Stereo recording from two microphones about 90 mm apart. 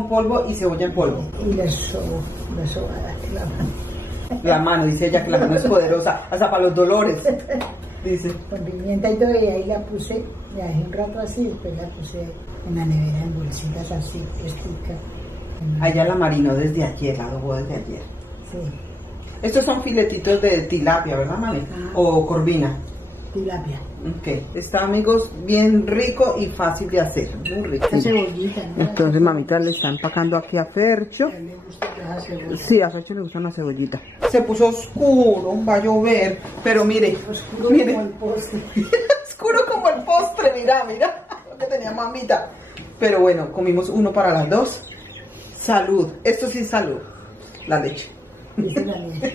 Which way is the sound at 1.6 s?
20° right (ahead or behind).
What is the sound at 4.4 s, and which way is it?
A man's voice, 20° left (ahead or behind).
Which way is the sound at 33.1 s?
40° left (ahead or behind).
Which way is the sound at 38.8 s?
15° left (ahead or behind).